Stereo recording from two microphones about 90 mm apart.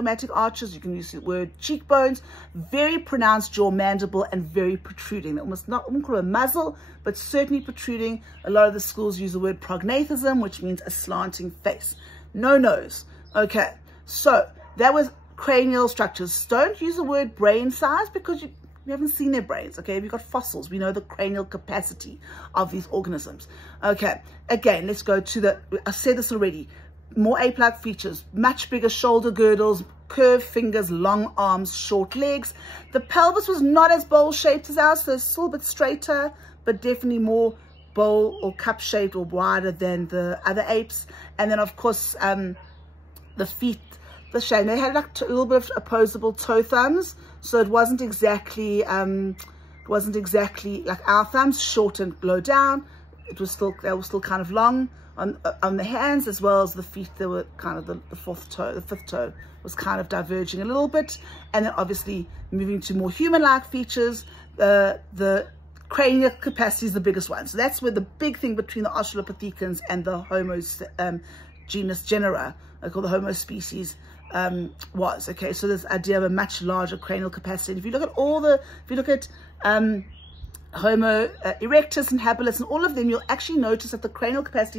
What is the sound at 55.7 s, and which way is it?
A woman's voice, 25° right (ahead or behind).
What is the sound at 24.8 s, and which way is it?
Speech, 30° right (ahead or behind).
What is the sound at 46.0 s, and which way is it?
Speech, 5° left (ahead or behind).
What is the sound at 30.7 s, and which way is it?
Speech, 30° right (ahead or behind).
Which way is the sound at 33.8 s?
10° left (ahead or behind).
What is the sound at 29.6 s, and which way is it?
Speech, 5° left (ahead or behind).